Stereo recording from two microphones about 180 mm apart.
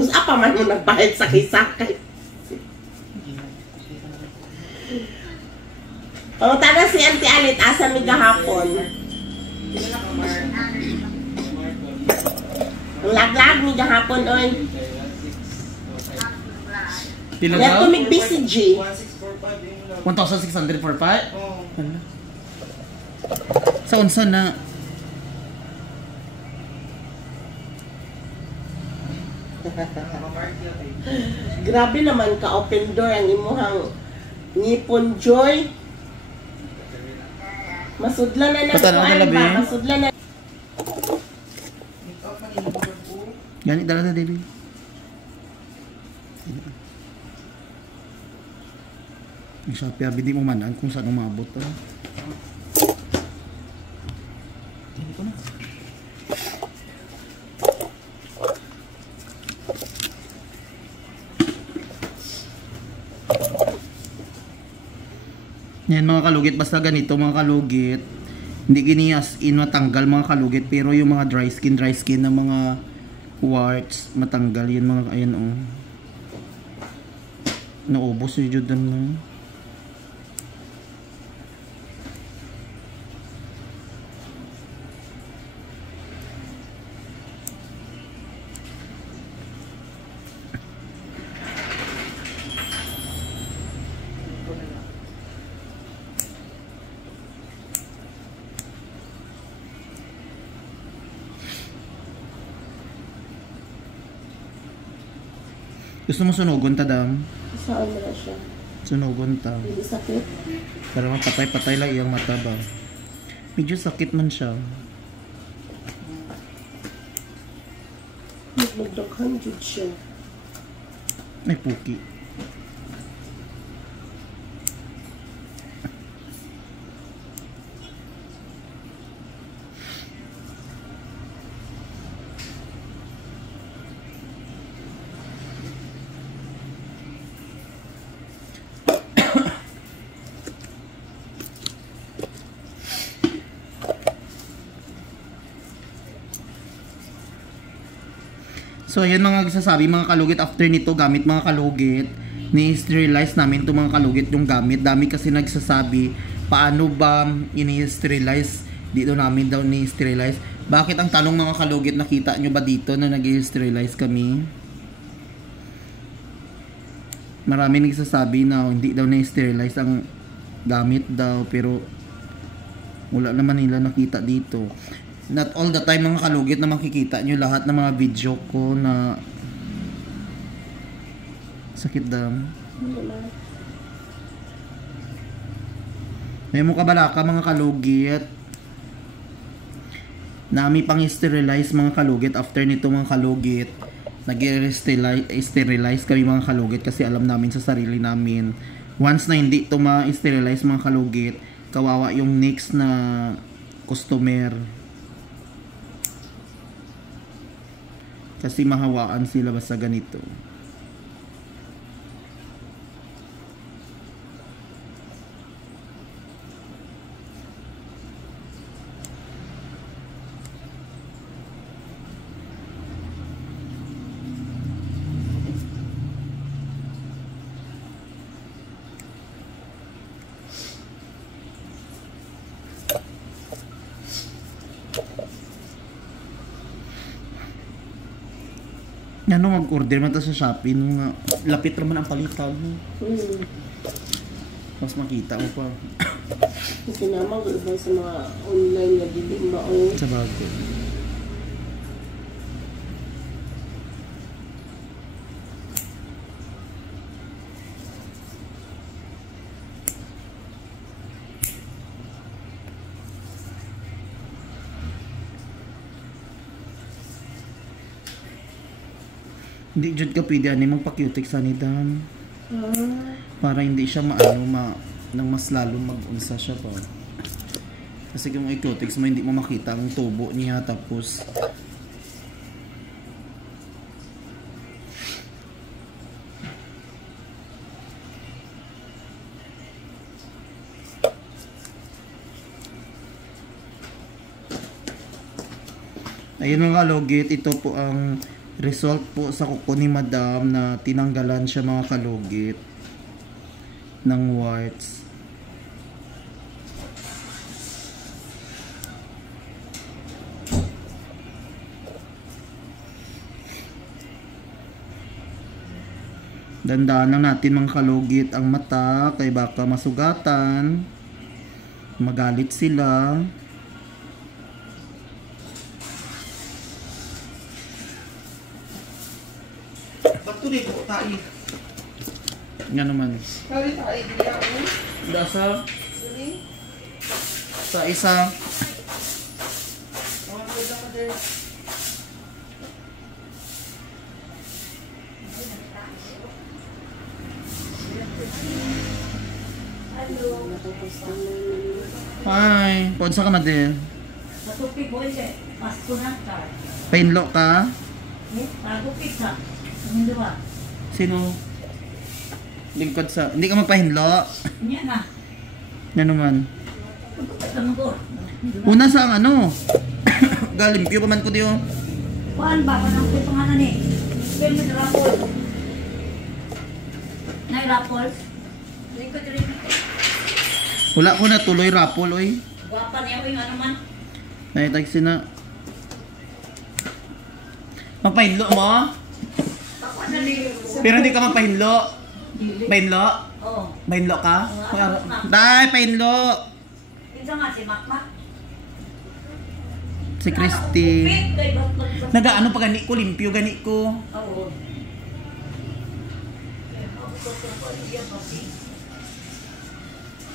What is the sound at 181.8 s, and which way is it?
Speech, 75° right (ahead or behind).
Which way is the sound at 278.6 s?
60° right (ahead or behind).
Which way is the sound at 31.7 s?
Centre (ahead or behind).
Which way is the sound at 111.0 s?
70° right (ahead or behind).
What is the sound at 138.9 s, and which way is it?
Cough, 35° right (ahead or behind).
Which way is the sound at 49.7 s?
70° right (ahead or behind).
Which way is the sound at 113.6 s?
75° right (ahead or behind).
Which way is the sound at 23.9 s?
65° right (ahead or behind).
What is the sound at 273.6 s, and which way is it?
Speech, 70° right (ahead or behind).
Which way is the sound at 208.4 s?
70° right (ahead or behind).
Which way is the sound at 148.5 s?
75° right (ahead or behind).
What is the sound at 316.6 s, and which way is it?
Speech, 75° right (ahead or behind).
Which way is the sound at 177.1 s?
80° right.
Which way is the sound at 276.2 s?
90° right.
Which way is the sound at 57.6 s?
35° right (ahead or behind).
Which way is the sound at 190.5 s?
75° right (ahead or behind).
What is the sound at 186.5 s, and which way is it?
Speech, 75° right (ahead or behind).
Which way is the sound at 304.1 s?
75° right (ahead or behind).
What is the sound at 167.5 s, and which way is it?
Speech, 70° right (ahead or behind).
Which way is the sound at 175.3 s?
55° right (ahead or behind).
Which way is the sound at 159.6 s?
70° right (ahead or behind).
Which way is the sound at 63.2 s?
30° right (ahead or behind).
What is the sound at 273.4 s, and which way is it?
Speech, 70° right (ahead or behind).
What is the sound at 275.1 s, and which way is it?
Speech, 55° right (ahead or behind).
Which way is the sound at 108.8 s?
70° right (ahead or behind).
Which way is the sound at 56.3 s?
55° right (ahead or behind).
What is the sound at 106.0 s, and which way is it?
Speech, 75° right (ahead or behind).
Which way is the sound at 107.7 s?
10° left (ahead or behind).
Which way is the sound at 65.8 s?
80° right.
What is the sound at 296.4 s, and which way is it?
Speech, 70° right (ahead or behind).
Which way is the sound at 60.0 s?
40° right (ahead or behind).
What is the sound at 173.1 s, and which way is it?
Speech, 70° right (ahead or behind).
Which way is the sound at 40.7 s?
30° right (ahead or behind).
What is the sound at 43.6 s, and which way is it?
A man's voice, 75° right (ahead or behind).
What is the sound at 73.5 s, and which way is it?
Speech, 75° right (ahead or behind).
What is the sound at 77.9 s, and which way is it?
Speech, 75° right (ahead or behind).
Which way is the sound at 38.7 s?
50° right (ahead or behind).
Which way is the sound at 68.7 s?
75° right (ahead or behind).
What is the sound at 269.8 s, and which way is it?
Speech, 70° right (ahead or behind).